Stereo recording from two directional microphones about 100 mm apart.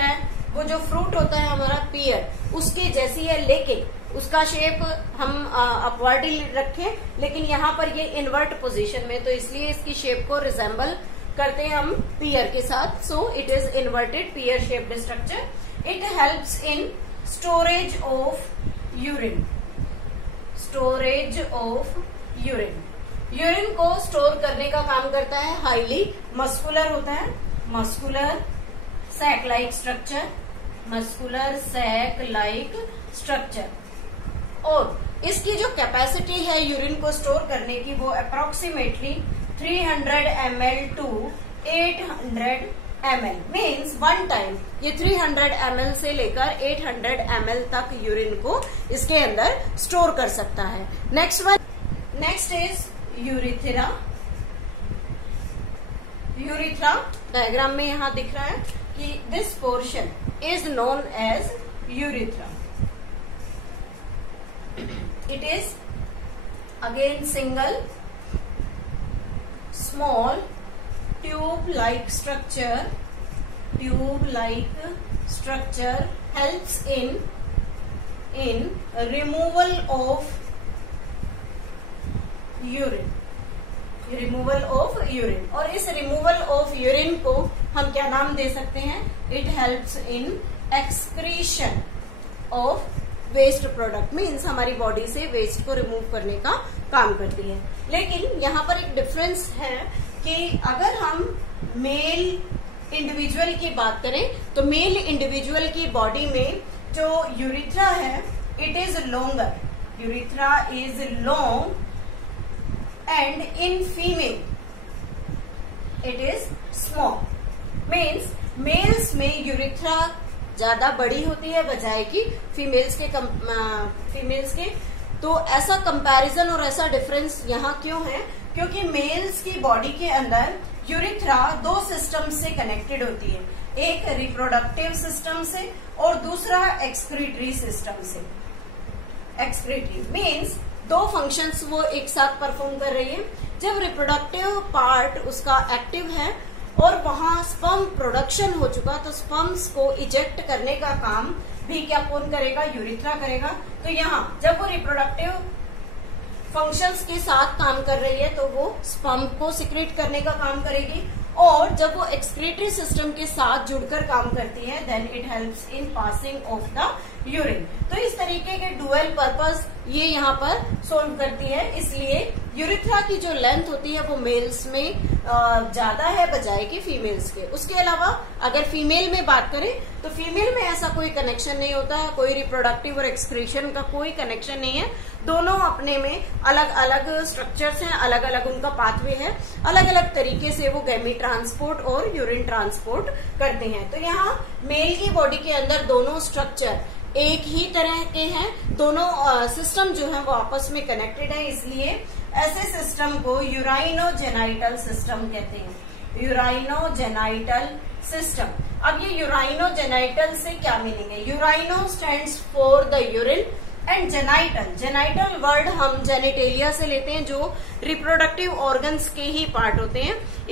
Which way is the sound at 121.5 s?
25° left (ahead or behind).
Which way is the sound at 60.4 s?
5° left (ahead or behind).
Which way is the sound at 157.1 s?
40° left (ahead or behind).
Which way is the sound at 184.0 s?
15° left (ahead or behind).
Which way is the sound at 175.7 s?
25° left (ahead or behind).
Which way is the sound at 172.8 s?
50° left (ahead or behind).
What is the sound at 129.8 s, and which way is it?
A woman's voice, 35° left (ahead or behind).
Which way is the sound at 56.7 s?
35° left (ahead or behind).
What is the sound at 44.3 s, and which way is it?
A woman's voice, 45° left (ahead or behind).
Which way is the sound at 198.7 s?
40° left (ahead or behind).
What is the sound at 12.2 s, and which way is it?
A woman's voice, 35° left (ahead or behind).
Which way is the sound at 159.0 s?
45° left (ahead or behind).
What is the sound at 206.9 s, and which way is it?
A woman's voice, 25° left (ahead or behind).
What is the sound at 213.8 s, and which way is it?
A woman's voice, 20° left (ahead or behind).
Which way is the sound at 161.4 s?
45° left (ahead or behind).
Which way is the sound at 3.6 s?
15° left (ahead or behind).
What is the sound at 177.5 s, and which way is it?
A woman's voice, 35° left (ahead or behind).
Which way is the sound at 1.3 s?
40° left (ahead or behind).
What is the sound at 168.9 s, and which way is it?
A woman's voice, 35° left (ahead or behind).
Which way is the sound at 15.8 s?
30° left (ahead or behind).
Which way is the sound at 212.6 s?
50° left (ahead or behind).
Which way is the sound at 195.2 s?
40° left (ahead or behind).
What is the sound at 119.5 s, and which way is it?
A woman's voice, 35° left (ahead or behind).